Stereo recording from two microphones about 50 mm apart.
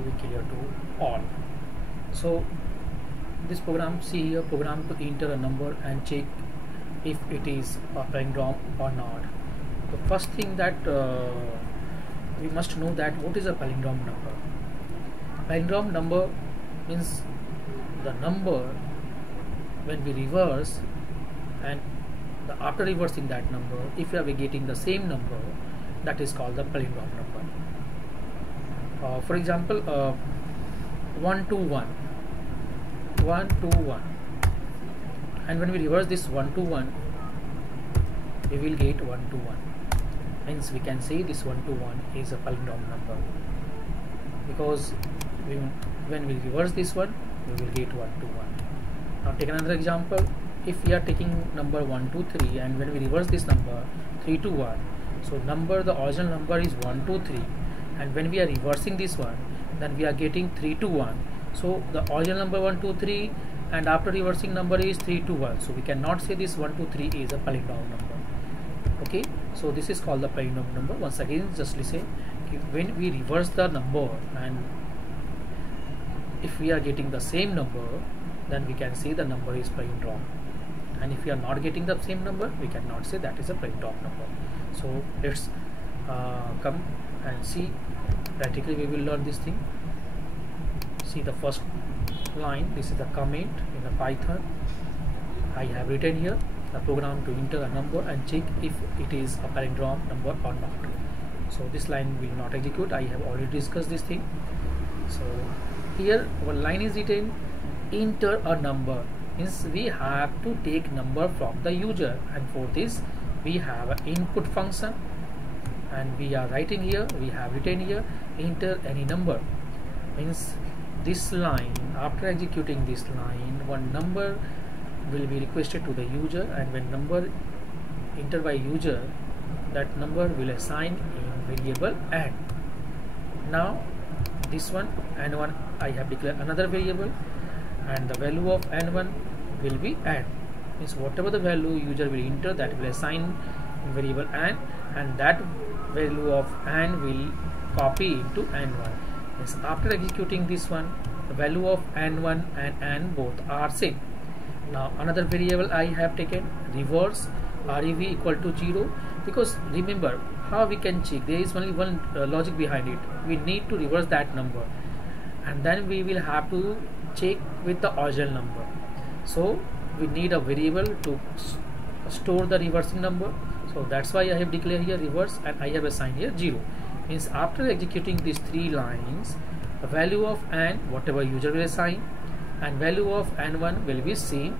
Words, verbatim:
be clear to all. So this program, see here, program to enter a number and check if it is a palindrome or not. The first thing that uh, we must know that what is a palindrome number. Palindrome number means the number when we reverse, and the after reversing that number, if we are getting the same number, that is called the palindrome number. Uh, for example, uh, one two one, one two one, and when we reverse this one two one, we will get one two one. Hence we can say this one two one is a palindrome number, because we, when we reverse this one, we will get one two one. Now take another example. If we are taking number one two three, and when we reverse this number three two one, so number, the original number is one two three, and when we are reversing this one, then we are getting three two one. So the original number one two three, and after reversing number is three two one, so we cannot say this one two three is a palindrome number. Okay, so this is called the palindrome number. Once again, just listen, when we reverse the number and if we are getting the same number, then we can say the number is palindrome, and if we are not getting the same number, we cannot say that is a palindrome number. So let's uh, come and see practically. We will learn this thing. See the first line, this is the comment in the Python. I have written here the program to enter a number and check if it is a palindrome number or not. So this line will not execute. I have already discussed this thing. So here one line is written, enter a number, means we have to take number from the user, and for this we have an input function, and we are writing here, we have written here, enter any number. Means this line, after executing this line, one number will be requested to the user, and when number entered by user, that number will assign in variable and. Now this one and one, I have declared another variable, and the value of n one will be n. Means whatever the value user will enter, that will assign in variable n, and that value of n will copy into n one. Means after executing this one, the value of n one and n both are same. Now another variable I have taken, reverse rev equal to zero, because remember how we can check, there is only one uh, logic behind it. We need to reverse that number, and then we will have to check with the original number. So we need a variable to store the reversing number, so that's why I have declared here reverse, and I have assigned here zero. Means after executing these three lines, the value of n, whatever user will assign, and value of n one will be same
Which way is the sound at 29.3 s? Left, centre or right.
Centre.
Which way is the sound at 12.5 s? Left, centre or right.
Centre.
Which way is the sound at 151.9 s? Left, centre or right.
Centre.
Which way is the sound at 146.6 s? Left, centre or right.
Centre.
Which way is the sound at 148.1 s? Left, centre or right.
Centre.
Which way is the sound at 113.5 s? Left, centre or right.
Centre.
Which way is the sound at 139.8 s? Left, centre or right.
Centre.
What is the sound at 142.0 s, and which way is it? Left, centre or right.
Speech, centre.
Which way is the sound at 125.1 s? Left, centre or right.
Centre.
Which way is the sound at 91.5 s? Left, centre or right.
Centre.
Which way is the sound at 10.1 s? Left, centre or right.
Centre.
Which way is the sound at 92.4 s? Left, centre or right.
Centre.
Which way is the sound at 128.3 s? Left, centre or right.
Centre.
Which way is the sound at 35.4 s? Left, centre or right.
Centre.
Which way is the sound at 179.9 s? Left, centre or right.
Centre.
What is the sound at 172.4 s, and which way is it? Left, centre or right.
Speech, centre.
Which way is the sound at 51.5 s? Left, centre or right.
Centre.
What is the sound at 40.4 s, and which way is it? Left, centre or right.
Speech, centre.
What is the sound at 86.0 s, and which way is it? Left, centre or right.
Speech, centre.